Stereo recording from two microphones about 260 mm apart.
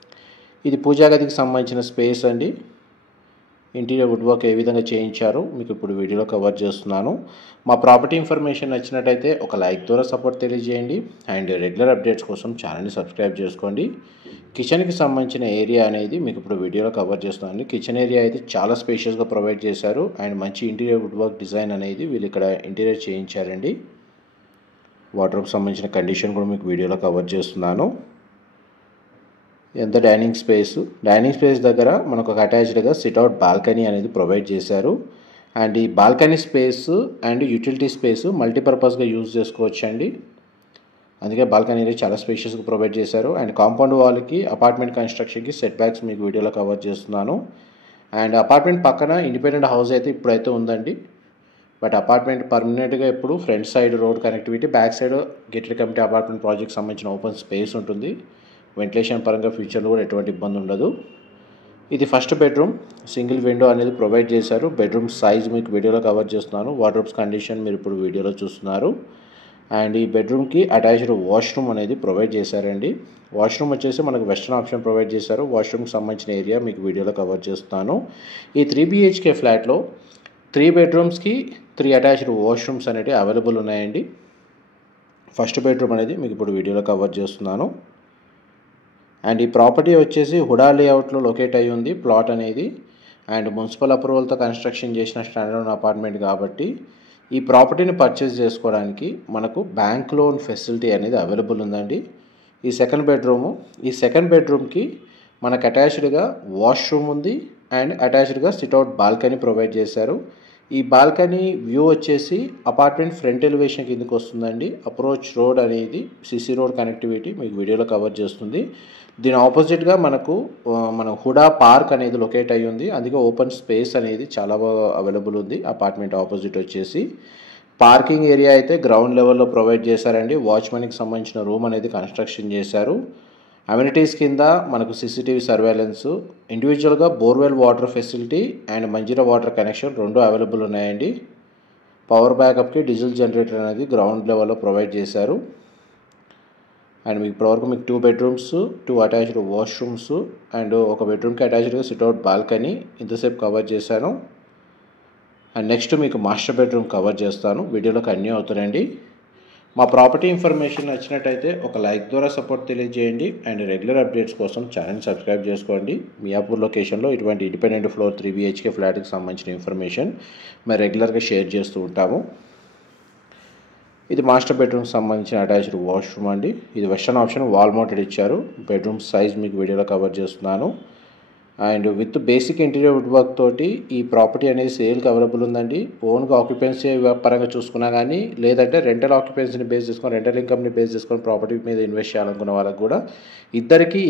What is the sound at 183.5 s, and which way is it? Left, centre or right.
Speech, left.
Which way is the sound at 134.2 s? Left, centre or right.
Centre.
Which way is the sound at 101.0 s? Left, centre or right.
Centre.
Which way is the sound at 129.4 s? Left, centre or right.
Left.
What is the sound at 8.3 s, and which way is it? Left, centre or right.
A man's voice, left.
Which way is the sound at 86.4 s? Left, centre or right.
Centre.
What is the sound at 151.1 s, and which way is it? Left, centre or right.
A man's voice, centre.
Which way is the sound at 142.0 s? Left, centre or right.
Centre.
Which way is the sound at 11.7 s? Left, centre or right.
Left.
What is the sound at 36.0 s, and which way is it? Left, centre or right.
A man's voice, left.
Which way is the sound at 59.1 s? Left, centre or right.
Left.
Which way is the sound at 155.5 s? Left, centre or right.
Left.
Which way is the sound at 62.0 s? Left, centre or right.
Left.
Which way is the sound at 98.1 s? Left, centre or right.
Left.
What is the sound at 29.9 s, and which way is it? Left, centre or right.
A man's voice, left.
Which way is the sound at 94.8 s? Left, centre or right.
Left.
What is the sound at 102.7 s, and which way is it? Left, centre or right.
Speech, left.